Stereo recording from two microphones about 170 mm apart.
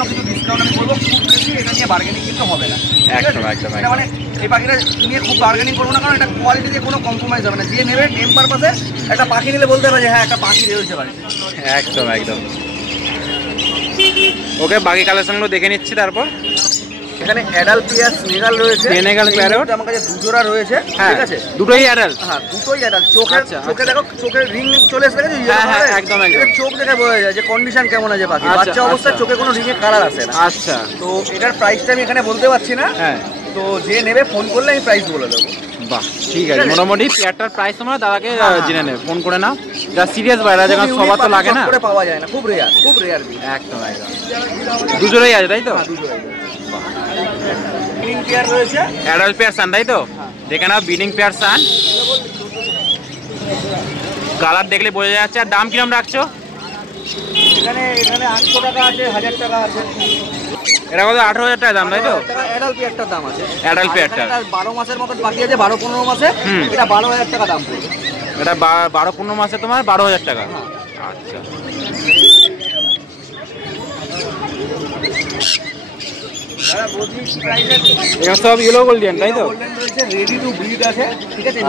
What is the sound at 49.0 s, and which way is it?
Speech, 5° left (ahead or behind).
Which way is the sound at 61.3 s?
5° left (ahead or behind).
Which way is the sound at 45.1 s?
Centre (ahead or behind).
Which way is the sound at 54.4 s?
15° left (ahead or behind).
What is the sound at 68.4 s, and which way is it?
Speech, 15° left (ahead or behind).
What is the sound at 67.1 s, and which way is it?
Speech, 25° left (ahead or behind).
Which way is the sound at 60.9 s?
5° left (ahead or behind).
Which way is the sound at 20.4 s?
5° left (ahead or behind).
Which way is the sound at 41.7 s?
20° right (ahead or behind).